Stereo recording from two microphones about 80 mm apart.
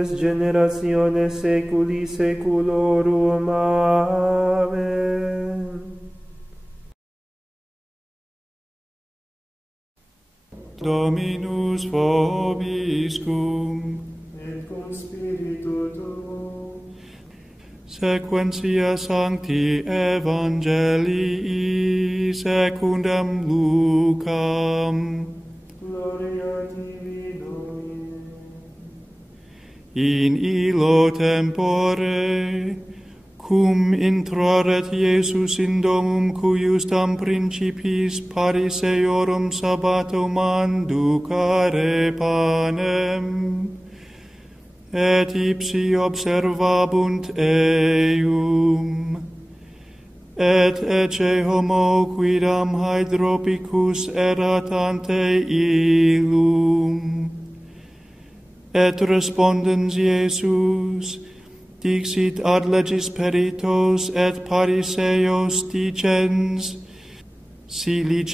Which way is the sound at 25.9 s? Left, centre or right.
Left.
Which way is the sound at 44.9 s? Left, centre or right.
Centre.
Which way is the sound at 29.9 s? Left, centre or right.
Centre.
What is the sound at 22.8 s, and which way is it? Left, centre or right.
Mantra, centre.